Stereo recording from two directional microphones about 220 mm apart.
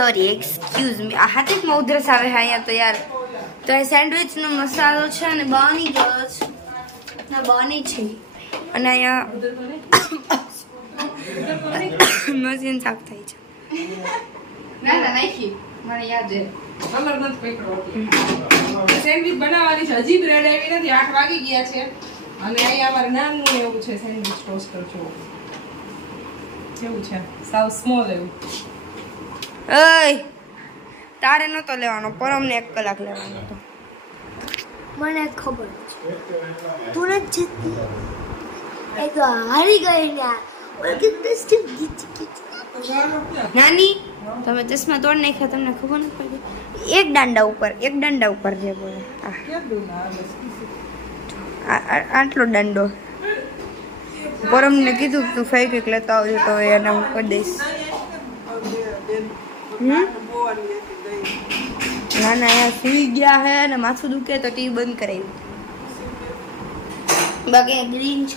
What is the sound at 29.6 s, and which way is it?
A woman's voice, 5° left (ahead or behind).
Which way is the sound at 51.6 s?
Centre (ahead or behind).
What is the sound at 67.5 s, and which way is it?
Dishes, 20° left (ahead or behind).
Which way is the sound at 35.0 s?
Centre (ahead or behind).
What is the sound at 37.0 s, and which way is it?
A child's voice, 5° left (ahead or behind).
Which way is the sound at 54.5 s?
Centre (ahead or behind).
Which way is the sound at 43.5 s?
25° left (ahead or behind).